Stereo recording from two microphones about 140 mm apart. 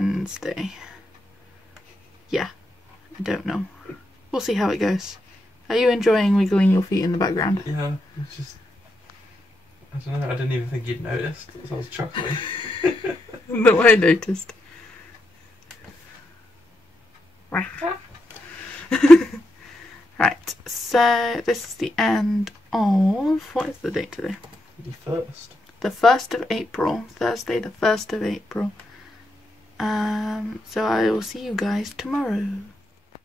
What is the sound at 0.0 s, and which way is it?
Speech, 5° right (ahead or behind).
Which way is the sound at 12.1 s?
35° left (ahead or behind).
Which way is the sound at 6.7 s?
25° left (ahead or behind).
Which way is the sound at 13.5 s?
10° left (ahead or behind).